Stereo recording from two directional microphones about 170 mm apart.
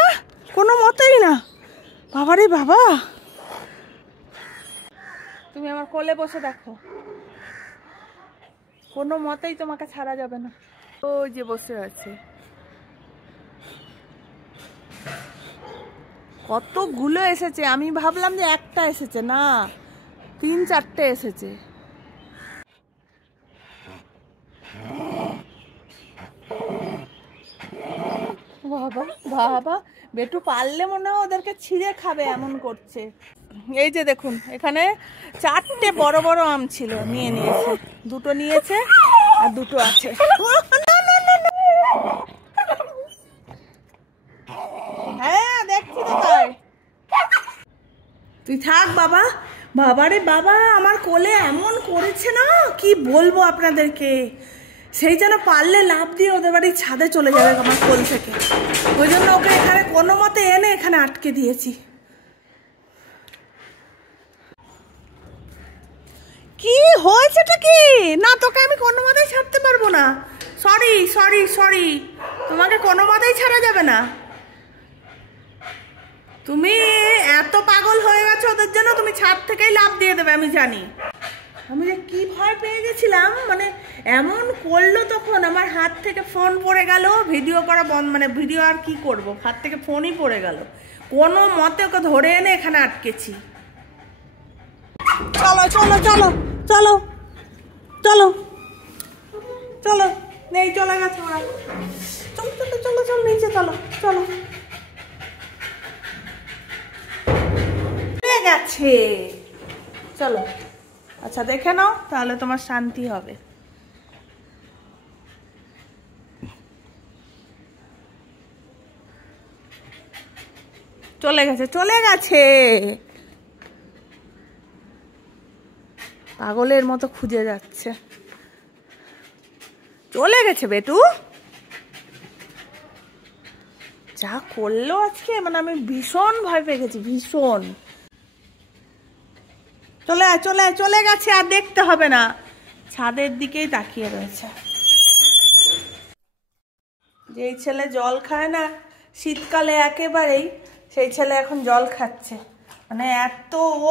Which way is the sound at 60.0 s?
60° right (ahead or behind).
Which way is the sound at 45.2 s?
20° right (ahead or behind).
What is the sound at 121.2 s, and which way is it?
Speech, 10° left (ahead or behind).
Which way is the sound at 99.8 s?
10° right (ahead or behind).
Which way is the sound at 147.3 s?
Centre (ahead or behind).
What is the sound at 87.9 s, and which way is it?
A woman's voice, 50° right (ahead or behind).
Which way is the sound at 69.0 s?
45° right (ahead or behind).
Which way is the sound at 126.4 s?
20° left (ahead or behind).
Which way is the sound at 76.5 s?
60° right (ahead or behind).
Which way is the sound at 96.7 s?
30° left (ahead or behind).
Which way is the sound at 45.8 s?
5° right (ahead or behind).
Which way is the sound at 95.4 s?
20° left (ahead or behind).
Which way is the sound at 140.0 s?
15° left (ahead or behind).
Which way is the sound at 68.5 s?
20° right (ahead or behind).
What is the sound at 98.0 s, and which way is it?
Speech, 25° left (ahead or behind).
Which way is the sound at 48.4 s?
60° right (ahead or behind).